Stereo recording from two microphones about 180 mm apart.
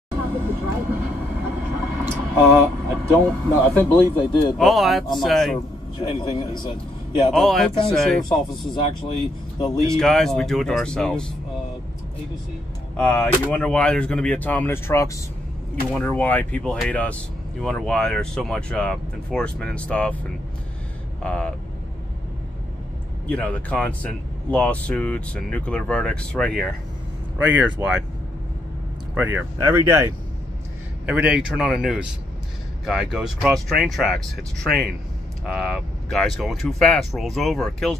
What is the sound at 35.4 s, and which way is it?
Speech, centre (ahead or behind).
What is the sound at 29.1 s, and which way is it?
Speech, 10° right (ahead or behind).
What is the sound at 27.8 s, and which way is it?
Speech, 15° right (ahead or behind).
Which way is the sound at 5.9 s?
25° left (ahead or behind).